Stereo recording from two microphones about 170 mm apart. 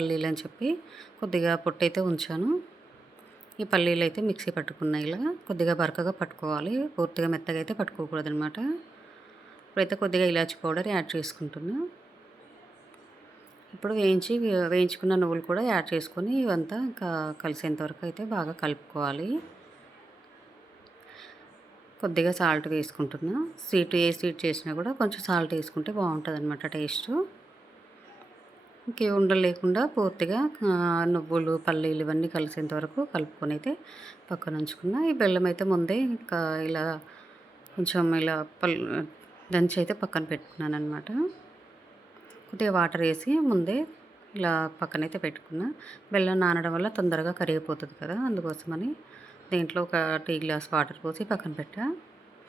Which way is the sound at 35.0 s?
5° left (ahead or behind).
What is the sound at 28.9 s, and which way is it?
Speech, 5° left (ahead or behind).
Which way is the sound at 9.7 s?
Centre (ahead or behind).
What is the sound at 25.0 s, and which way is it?
Speech, 5° left (ahead or behind).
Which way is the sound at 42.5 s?
5° left (ahead or behind).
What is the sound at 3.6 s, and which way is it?
Speech, centre (ahead or behind).